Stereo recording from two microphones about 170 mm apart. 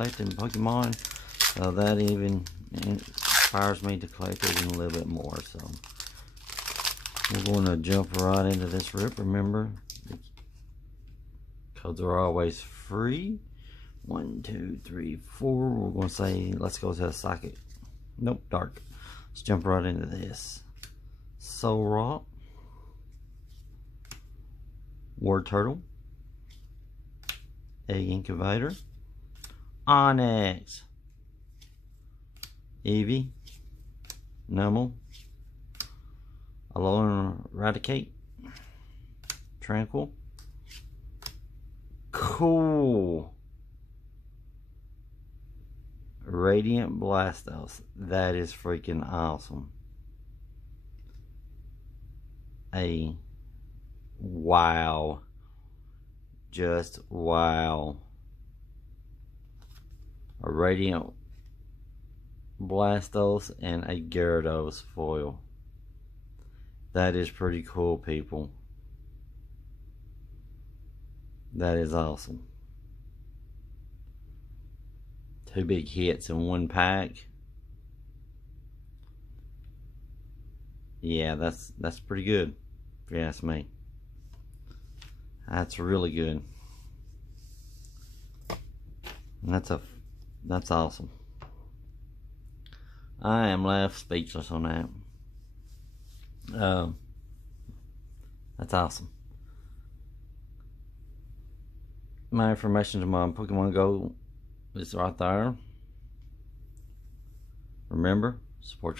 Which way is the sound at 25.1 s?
20° left (ahead or behind).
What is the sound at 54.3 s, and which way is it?
Speech, 15° left (ahead or behind).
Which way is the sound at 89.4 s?
25° left (ahead or behind).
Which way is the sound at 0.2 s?
15° left (ahead or behind).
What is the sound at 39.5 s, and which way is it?
Speech, 15° left (ahead or behind).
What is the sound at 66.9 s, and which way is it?
Speech, 15° left (ahead or behind).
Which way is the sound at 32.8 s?
15° left (ahead or behind).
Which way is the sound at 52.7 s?
15° left (ahead or behind).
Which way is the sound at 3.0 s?
Centre (ahead or behind).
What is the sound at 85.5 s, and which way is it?
Speech, 20° left (ahead or behind).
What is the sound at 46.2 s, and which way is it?
Speech, 15° left (ahead or behind).